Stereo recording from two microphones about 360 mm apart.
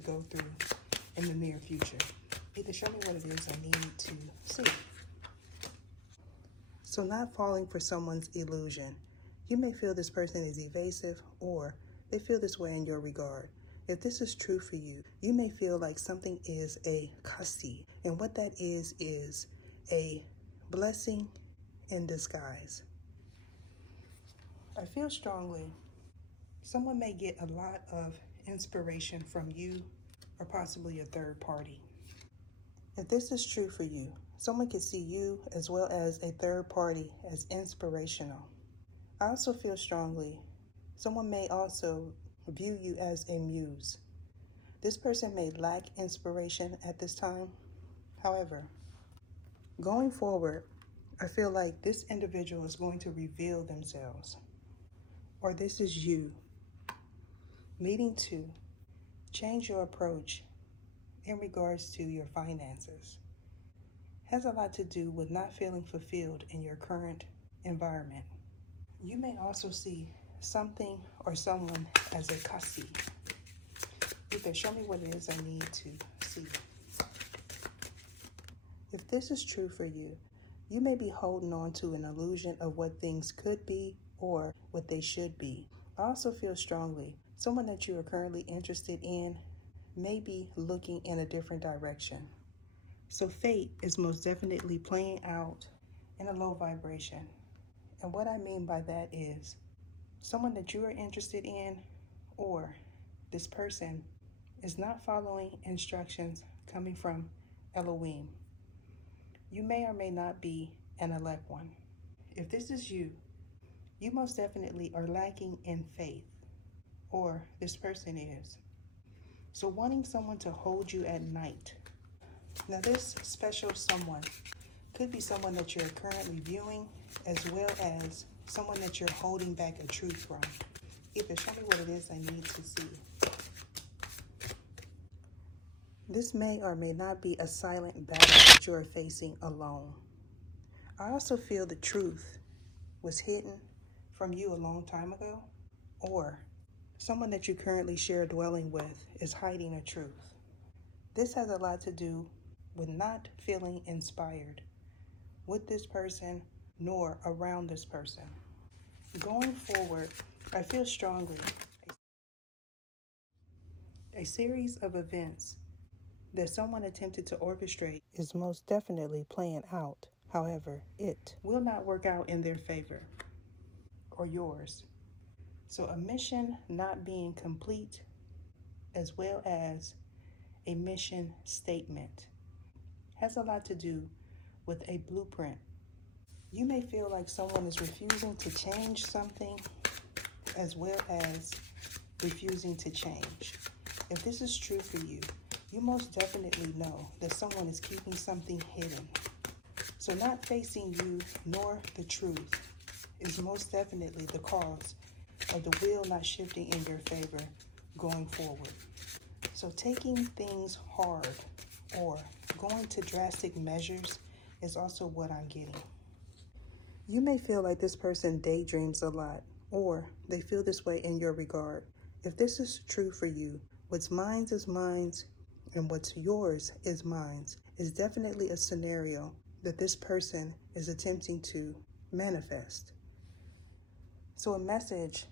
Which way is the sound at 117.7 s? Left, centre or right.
Centre.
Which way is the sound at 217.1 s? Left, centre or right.
Centre.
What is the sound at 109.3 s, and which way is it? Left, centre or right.
A woman's voice, centre.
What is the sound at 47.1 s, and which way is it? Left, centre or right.
A woman's voice, centre.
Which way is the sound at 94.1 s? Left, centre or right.
Centre.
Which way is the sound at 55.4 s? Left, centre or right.
Centre.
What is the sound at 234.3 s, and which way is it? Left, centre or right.
Speech, centre.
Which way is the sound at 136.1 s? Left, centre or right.
Centre.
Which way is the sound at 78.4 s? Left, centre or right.
Centre.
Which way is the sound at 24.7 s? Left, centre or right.
Centre.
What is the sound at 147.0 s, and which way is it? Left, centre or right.
Speech, centre.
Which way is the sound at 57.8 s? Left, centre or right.
Centre.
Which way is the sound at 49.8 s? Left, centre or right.
Centre.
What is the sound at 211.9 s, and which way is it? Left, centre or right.
Speech, centre.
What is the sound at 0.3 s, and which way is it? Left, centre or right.
Speech, left.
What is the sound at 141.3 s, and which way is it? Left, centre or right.
Speech, centre.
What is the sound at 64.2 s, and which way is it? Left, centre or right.
A woman's voice, centre.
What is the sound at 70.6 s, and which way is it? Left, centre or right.
A woman's voice, centre.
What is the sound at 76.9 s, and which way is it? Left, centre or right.
Shuffling cards, left.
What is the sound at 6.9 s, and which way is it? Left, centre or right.
A woman's voice, centre.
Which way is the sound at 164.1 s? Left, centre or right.
Centre.